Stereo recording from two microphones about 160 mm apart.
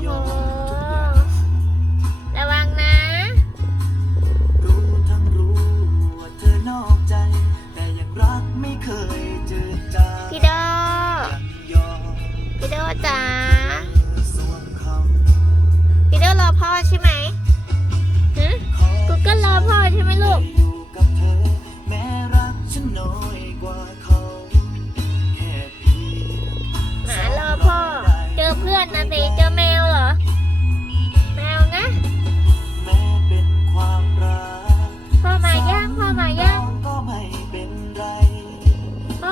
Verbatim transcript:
โอ้ระวังนะรู้ทั้งรู้ว่าเธอนอกใจแต่ยังรักไม่เคยจืดจางพี่โดพี่โดจ๋าพี่โดรอพ่อใช่ไหมฮะกูก็รอพ่อใช่ไหมลูกหารอพ่อเจอเพื่อนนะสิเจอแมวเหรอแมวนะพ่อมาย่างพ่อมาย่าง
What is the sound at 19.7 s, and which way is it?
Music, 15° right (ahead or behind).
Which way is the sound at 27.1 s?
10° right (ahead or behind).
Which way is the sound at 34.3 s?
30° left (ahead or behind).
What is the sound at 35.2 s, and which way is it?
Music, 15° right (ahead or behind).